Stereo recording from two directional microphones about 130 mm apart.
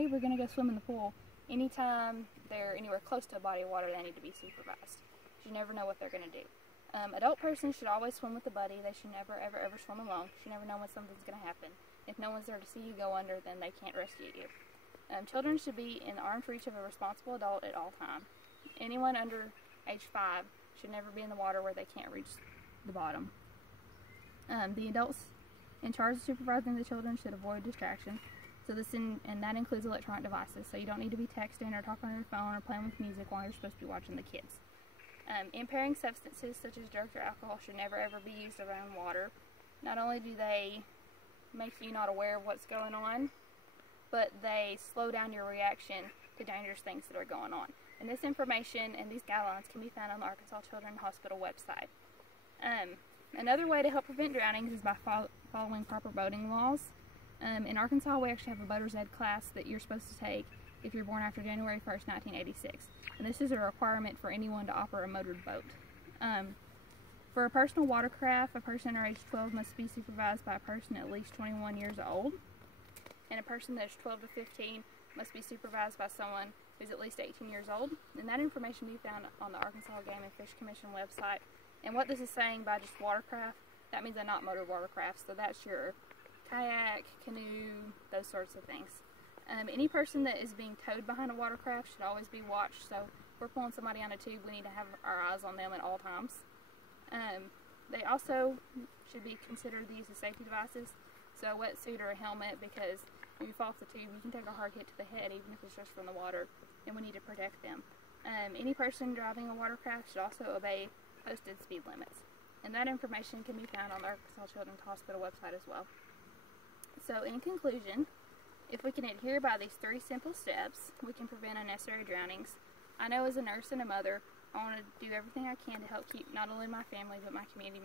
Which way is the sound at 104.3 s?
35° right (ahead or behind).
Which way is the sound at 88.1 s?
35° right (ahead or behind).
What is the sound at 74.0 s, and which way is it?
Speech, 50° right (ahead or behind).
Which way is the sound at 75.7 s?
50° right (ahead or behind).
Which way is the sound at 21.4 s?
45° right (ahead or behind).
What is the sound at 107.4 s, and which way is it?
Speech, 30° right (ahead or behind).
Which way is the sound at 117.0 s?
35° right (ahead or behind).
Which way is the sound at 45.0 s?
45° right (ahead or behind).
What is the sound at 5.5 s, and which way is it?
Speech, 45° right (ahead or behind).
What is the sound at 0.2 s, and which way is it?
Speech, 45° right (ahead or behind).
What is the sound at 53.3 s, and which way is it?
A woman's voice, 50° right (ahead or behind).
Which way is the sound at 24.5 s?
40° right (ahead or behind).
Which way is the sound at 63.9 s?
45° right (ahead or behind).